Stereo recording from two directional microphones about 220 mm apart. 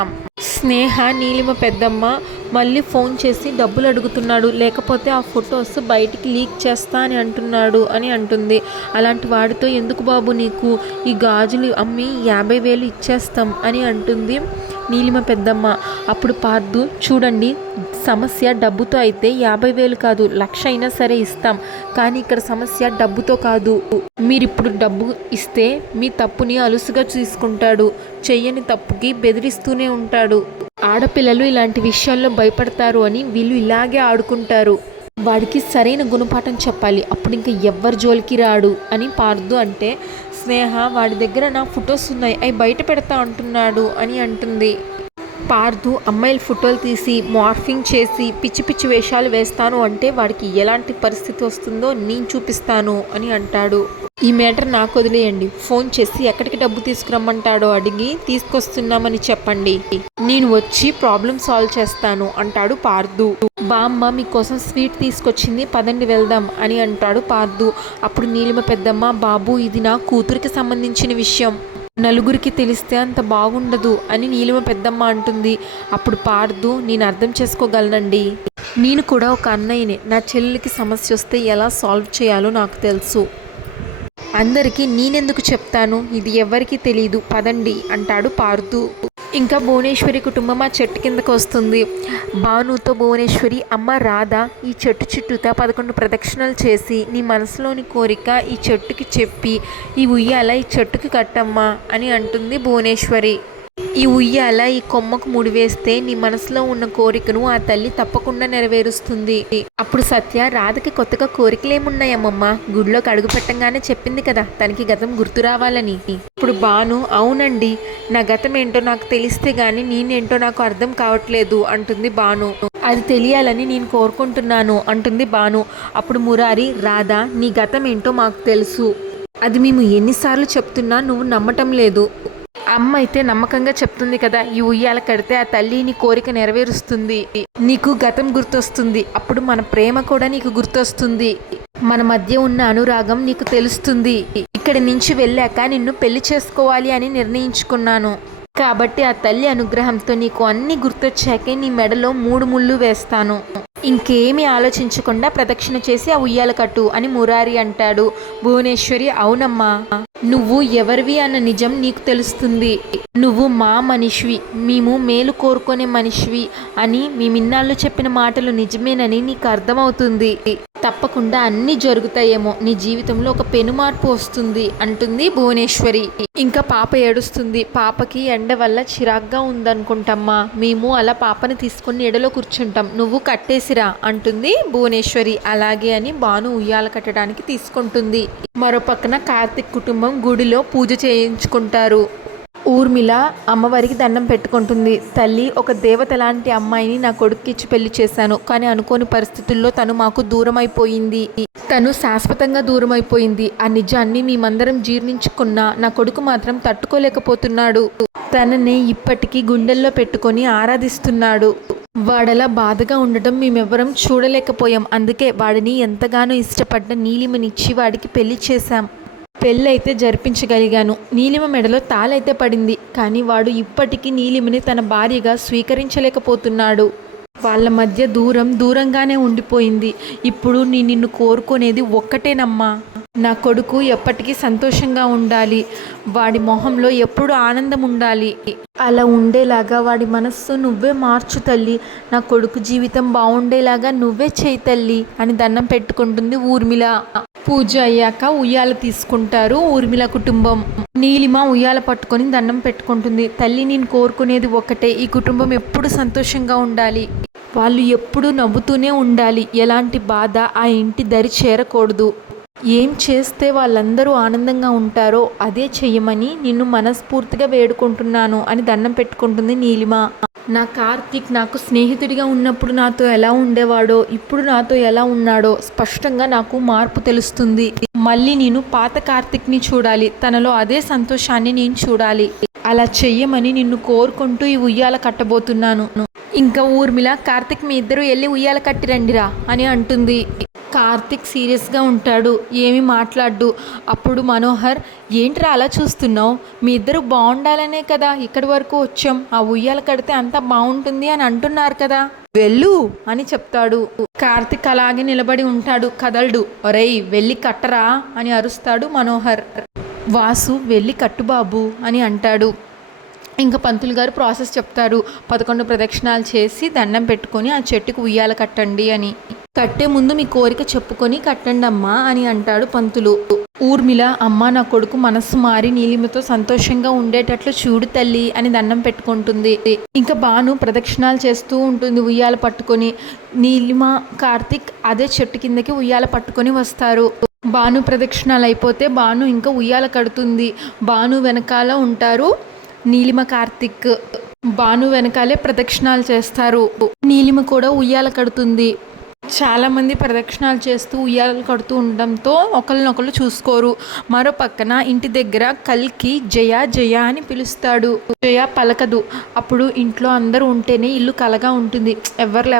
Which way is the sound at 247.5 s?
25° right (ahead or behind).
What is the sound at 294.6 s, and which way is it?
A woman's voice, 35° right (ahead or behind).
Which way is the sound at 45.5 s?
30° right (ahead or behind).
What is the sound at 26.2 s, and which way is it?
A woman's voice, 50° right (ahead or behind).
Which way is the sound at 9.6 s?
30° right (ahead or behind).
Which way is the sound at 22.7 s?
30° right (ahead or behind).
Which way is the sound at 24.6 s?
50° right (ahead or behind).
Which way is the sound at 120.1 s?
30° right (ahead or behind).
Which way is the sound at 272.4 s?
30° right (ahead or behind).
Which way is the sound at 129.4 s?
35° right (ahead or behind).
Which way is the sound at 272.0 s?
20° right (ahead or behind).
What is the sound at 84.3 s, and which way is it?
Speech, 40° right (ahead or behind).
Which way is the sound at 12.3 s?
65° right (ahead or behind).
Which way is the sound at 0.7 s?
35° right (ahead or behind).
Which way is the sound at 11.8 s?
35° right (ahead or behind).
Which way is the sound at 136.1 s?
40° right (ahead or behind).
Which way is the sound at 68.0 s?
35° right (ahead or behind).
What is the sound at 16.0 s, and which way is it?
A woman's voice, 30° right (ahead or behind).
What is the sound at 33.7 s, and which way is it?
A woman's voice, 35° right (ahead or behind).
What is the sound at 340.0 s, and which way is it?
A woman's voice, 35° right (ahead or behind).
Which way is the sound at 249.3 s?
35° right (ahead or behind).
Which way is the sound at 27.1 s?
40° right (ahead or behind).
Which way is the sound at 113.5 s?
35° right (ahead or behind).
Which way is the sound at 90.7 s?
30° right (ahead or behind).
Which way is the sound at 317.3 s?
35° right (ahead or behind).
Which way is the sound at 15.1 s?
65° right (ahead or behind).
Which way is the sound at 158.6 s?
30° right (ahead or behind).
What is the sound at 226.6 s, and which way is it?
Speech, 35° right (ahead or behind).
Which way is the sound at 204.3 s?
40° right (ahead or behind).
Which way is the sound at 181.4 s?
35° right (ahead or behind).